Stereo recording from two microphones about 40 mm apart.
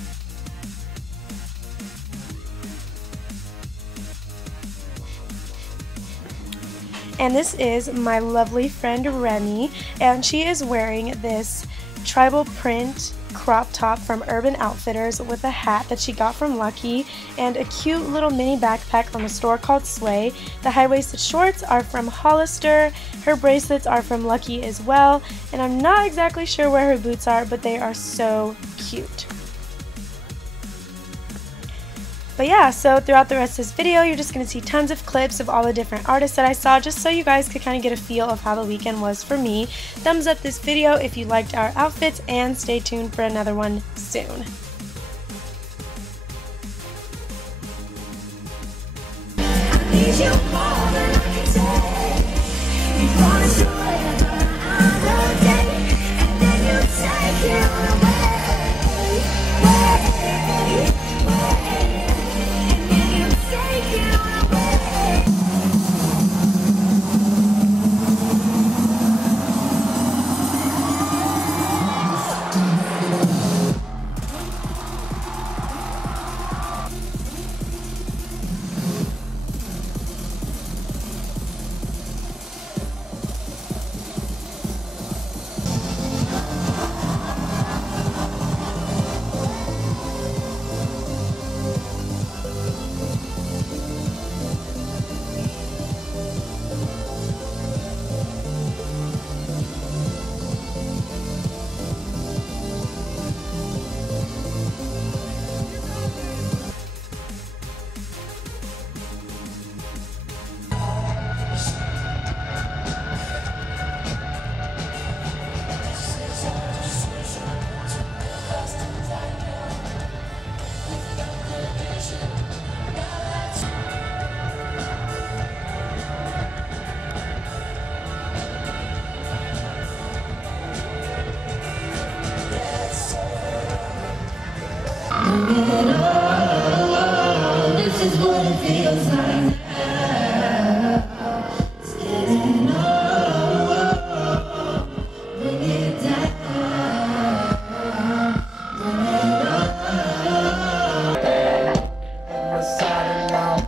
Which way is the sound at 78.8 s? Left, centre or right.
Centre.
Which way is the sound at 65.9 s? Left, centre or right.
Centre.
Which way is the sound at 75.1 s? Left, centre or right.
Right.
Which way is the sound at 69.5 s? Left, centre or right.
Centre.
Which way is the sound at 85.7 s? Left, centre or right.
Centre.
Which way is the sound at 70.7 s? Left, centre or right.
Centre.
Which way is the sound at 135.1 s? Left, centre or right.
Right.